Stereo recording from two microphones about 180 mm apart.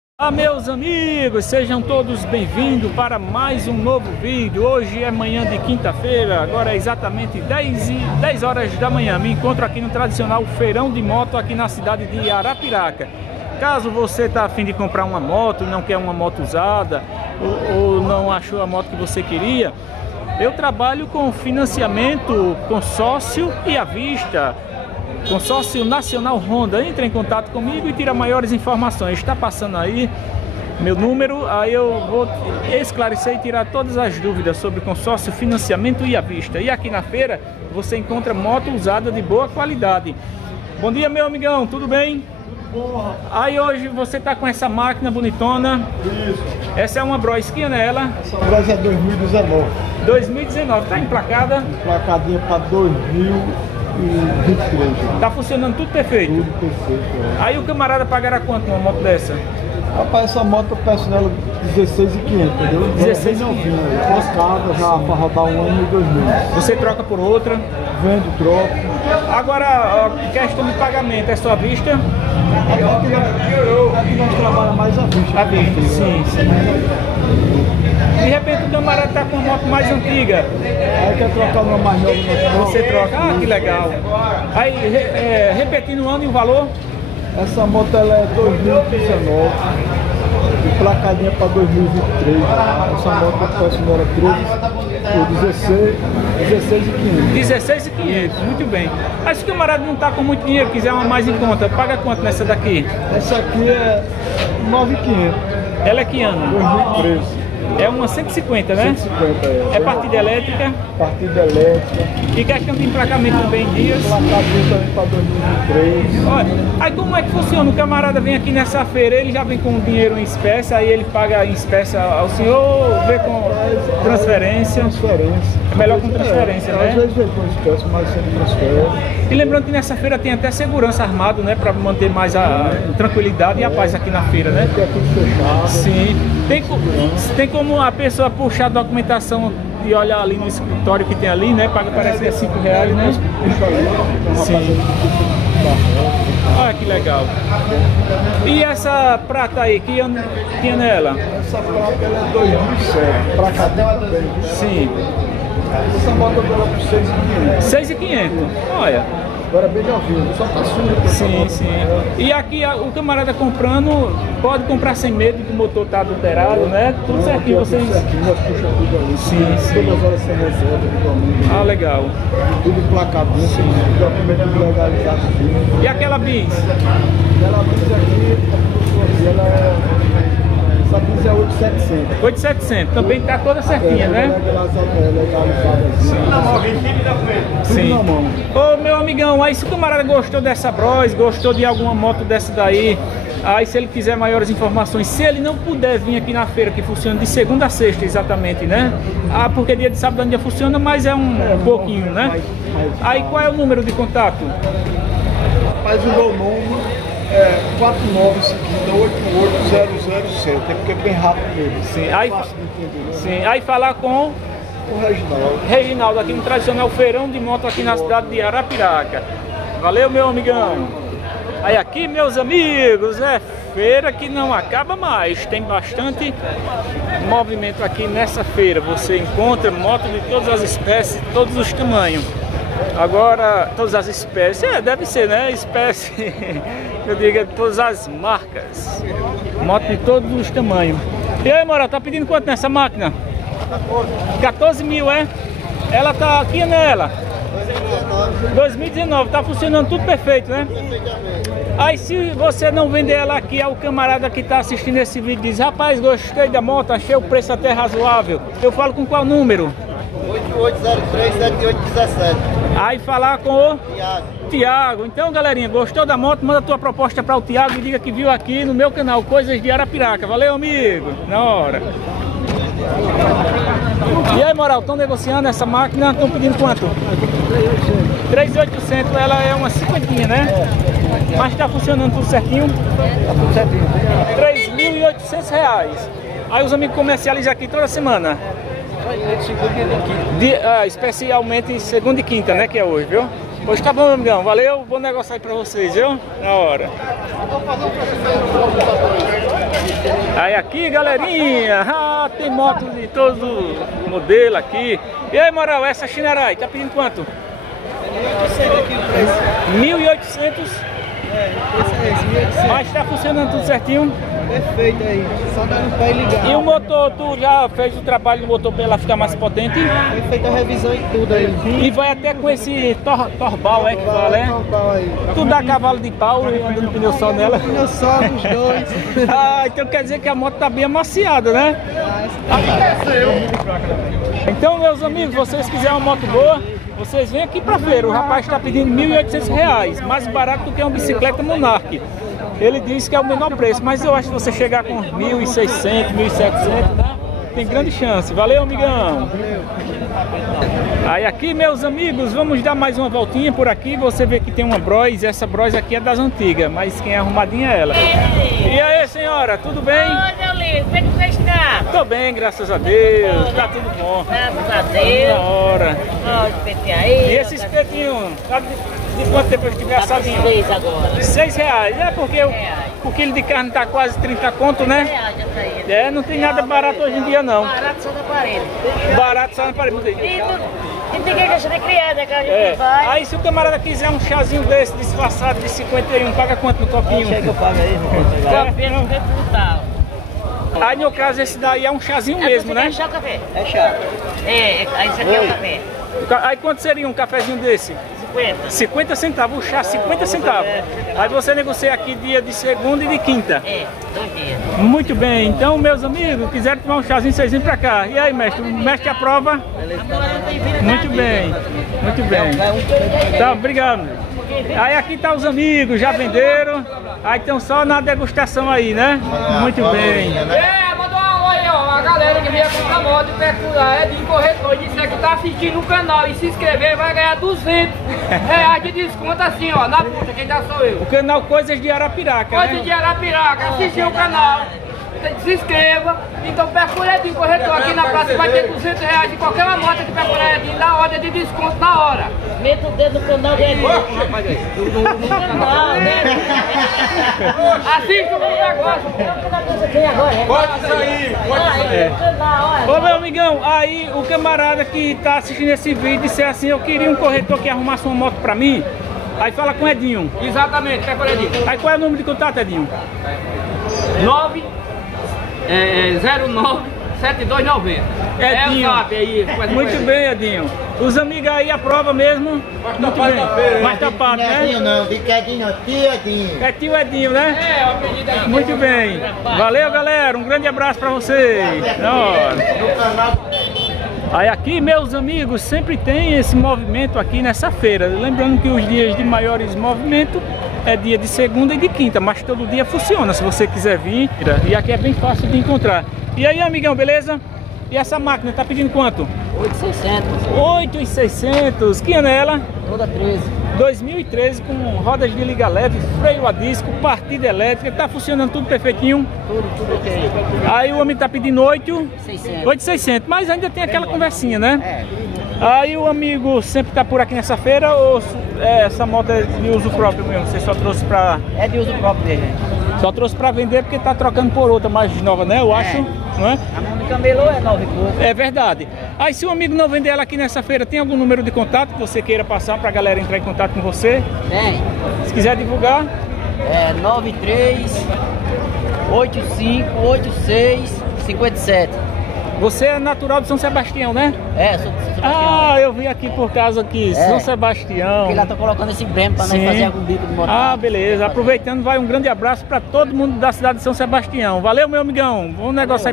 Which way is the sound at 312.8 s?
20° left (ahead or behind).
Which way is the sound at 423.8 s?
20° left (ahead or behind).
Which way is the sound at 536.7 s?
30° left (ahead or behind).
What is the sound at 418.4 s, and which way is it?
Speech, centre (ahead or behind).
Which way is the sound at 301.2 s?
10° right (ahead or behind).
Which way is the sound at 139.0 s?
15° left (ahead or behind).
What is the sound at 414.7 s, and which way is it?
A man's voice, 15° right (ahead or behind).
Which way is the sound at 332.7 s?
45° right (ahead or behind).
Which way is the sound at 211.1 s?
40° right (ahead or behind).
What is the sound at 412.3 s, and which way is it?
Speech, 15° right (ahead or behind).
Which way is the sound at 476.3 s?
20° left (ahead or behind).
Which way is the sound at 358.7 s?
35° left (ahead or behind).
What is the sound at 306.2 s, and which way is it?
Speech, 20° left (ahead or behind).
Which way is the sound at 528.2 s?
40° left (ahead or behind).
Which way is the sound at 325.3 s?
15° left (ahead or behind).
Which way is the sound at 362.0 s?
25° left (ahead or behind).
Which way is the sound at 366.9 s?
10° left (ahead or behind).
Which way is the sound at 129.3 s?
10° left (ahead or behind).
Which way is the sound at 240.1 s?
20° left (ahead or behind).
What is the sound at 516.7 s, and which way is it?
Speech, 10° left (ahead or behind).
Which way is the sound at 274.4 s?
25° left (ahead or behind).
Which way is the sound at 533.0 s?
15° left (ahead or behind).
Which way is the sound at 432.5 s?
5° left (ahead or behind).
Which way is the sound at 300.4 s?
10° right (ahead or behind).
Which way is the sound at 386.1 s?
20° left (ahead or behind).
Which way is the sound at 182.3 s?
5° left (ahead or behind).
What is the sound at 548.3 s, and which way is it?
Speech, 40° left (ahead or behind).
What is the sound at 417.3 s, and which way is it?
Speech, 15° left (ahead or behind).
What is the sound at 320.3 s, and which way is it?
A man's voice, 40° left (ahead or behind).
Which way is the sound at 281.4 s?
5° left (ahead or behind).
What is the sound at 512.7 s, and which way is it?
Speech, 30° left (ahead or behind).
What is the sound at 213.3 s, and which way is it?
Speech, 5° right (ahead or behind).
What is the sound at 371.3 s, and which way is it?
A man's voice, 10° left (ahead or behind).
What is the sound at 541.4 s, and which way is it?
Speech, 55° left (ahead or behind).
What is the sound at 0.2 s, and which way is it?
Speech, 15° left (ahead or behind).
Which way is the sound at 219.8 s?
25° left (ahead or behind).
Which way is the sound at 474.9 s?
30° right (ahead or behind).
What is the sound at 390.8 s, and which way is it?
Speech, 10° left (ahead or behind).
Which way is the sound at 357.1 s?
15° left (ahead or behind).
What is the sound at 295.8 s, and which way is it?
Speech, 40° left (ahead or behind).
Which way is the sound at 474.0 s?
25° left (ahead or behind).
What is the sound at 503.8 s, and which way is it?
Speech, 25° left (ahead or behind).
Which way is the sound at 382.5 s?
10° left (ahead or behind).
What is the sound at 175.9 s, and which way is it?
Speech, 20° left (ahead or behind).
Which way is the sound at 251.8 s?
10° left (ahead or behind).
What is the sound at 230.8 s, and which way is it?
Speech, 30° left (ahead or behind).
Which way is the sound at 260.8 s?
15° left (ahead or behind).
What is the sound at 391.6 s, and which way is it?
Speech, 25° left (ahead or behind).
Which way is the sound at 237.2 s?
10° left (ahead or behind).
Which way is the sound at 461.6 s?
15° left (ahead or behind).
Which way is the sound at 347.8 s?
15° left (ahead or behind).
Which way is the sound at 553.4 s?
10° left (ahead or behind).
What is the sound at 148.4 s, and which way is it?
Speech, 25° left (ahead or behind).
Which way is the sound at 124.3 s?
10° left (ahead or behind).